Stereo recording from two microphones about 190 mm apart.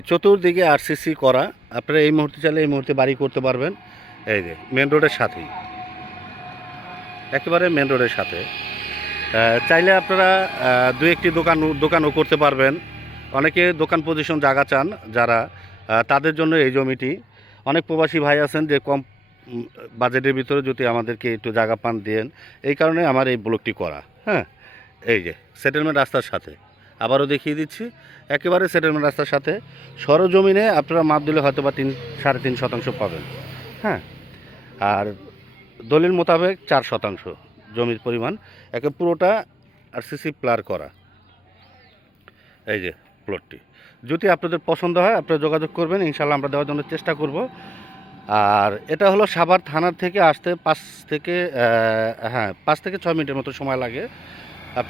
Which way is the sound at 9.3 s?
10° left (ahead or behind).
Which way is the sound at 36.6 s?
10° left (ahead or behind).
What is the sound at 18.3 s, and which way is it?
Speech, 10° left (ahead or behind).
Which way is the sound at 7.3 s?
5° right (ahead or behind).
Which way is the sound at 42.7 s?
Centre (ahead or behind).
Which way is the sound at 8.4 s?
50° left (ahead or behind).